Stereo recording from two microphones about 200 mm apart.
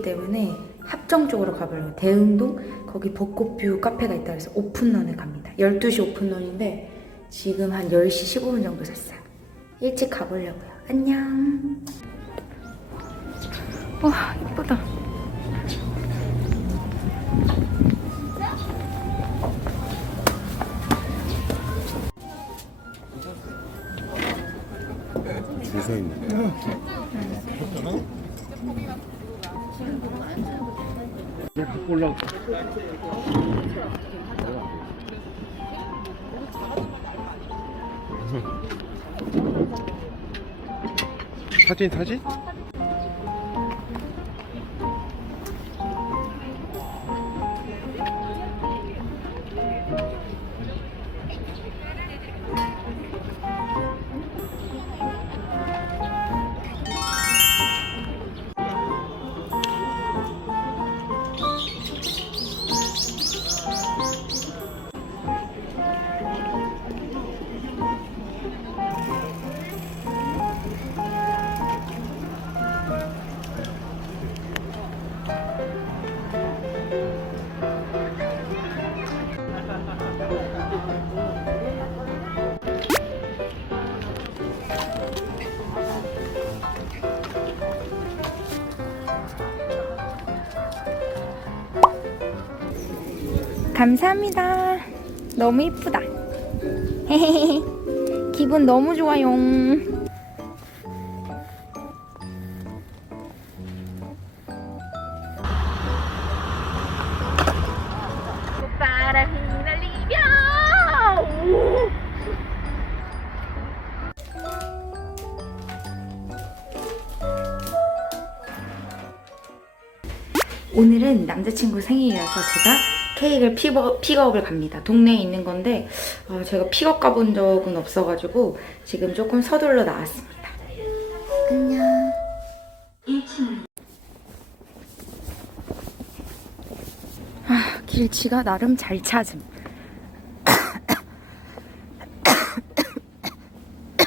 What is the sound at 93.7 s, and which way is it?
Speech, 10° right (ahead or behind).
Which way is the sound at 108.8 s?
25° right (ahead or behind).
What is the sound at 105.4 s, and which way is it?
Vehicle, 5° right (ahead or behind).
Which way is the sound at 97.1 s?
10° right (ahead or behind).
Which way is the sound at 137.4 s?
20° right (ahead or behind).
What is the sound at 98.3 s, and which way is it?
Speech, 5° right (ahead or behind).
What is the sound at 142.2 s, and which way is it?
Cough, 15° right (ahead or behind).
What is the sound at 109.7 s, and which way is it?
Music, 25° right (ahead or behind).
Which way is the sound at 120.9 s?
10° right (ahead or behind).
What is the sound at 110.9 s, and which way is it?
Dog, 25° right (ahead or behind).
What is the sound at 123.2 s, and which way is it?
Speech, 10° right (ahead or behind).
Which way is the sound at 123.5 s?
10° right (ahead or behind).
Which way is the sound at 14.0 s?
5° right (ahead or behind).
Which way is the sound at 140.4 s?
15° right (ahead or behind).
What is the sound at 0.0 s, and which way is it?
A woman's voice, 15° right (ahead or behind).